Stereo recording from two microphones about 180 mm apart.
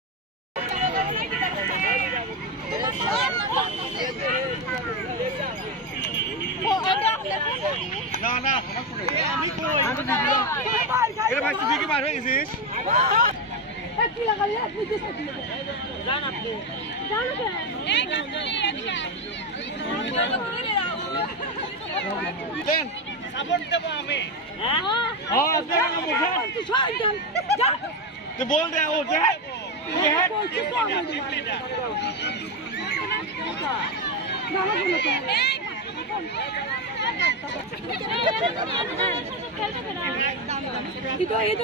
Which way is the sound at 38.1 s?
30° right (ahead or behind).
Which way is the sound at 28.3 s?
45° left (ahead or behind).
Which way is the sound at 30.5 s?
70° left (ahead or behind).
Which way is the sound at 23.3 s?
85° left.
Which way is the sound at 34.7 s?
70° left (ahead or behind).